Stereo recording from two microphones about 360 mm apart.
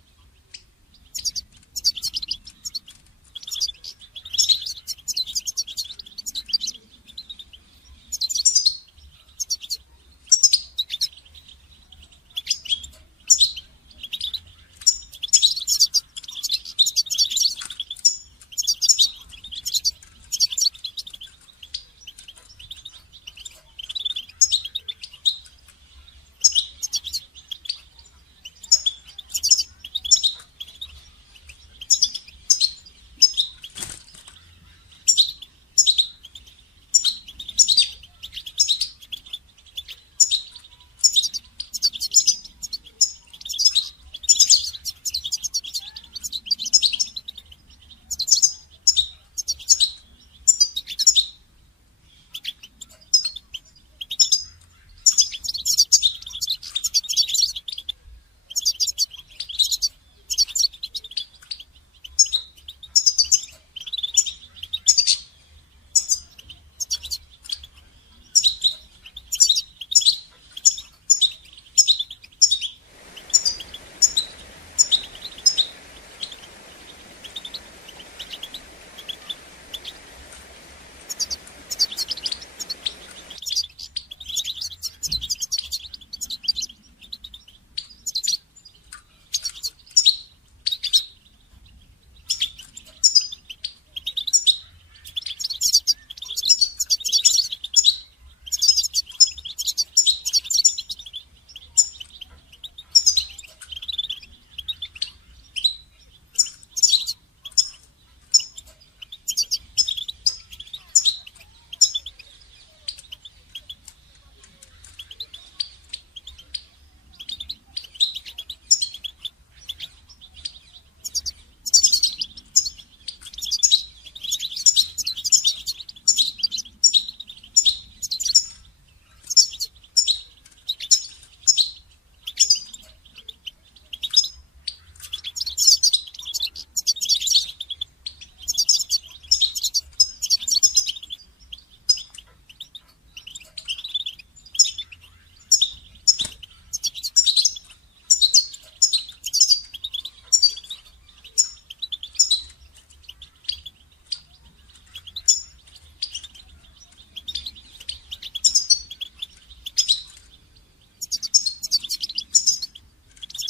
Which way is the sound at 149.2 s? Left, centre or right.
Centre.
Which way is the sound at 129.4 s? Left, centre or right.
Centre.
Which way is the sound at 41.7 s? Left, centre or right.
Centre.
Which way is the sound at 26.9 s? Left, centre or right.
Centre.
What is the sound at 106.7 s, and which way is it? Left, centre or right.
Bird, centre.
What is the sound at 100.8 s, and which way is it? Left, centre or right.
Chirp, centre.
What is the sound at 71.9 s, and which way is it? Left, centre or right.
Chirp, centre.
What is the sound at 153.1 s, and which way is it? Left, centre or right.
Chirp, centre.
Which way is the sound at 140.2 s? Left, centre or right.
Centre.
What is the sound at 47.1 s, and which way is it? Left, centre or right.
Chirp, centre.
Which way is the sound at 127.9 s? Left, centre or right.
Centre.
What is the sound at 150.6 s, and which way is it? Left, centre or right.
Bird, centre.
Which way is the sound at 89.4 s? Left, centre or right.
Centre.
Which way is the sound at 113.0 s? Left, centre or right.
Centre.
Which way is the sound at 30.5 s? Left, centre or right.
Centre.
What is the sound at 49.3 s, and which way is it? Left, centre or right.
Bird, centre.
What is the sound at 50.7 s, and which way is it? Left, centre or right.
Bird, centre.